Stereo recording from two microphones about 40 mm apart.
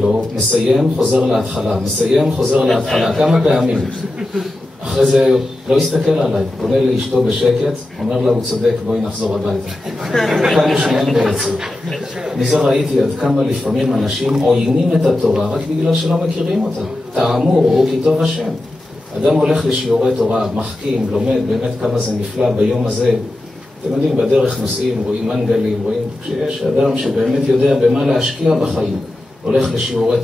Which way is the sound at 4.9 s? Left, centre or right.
Centre.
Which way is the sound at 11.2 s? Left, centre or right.
Centre.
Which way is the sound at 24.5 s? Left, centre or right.
Centre.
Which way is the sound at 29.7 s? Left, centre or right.
Centre.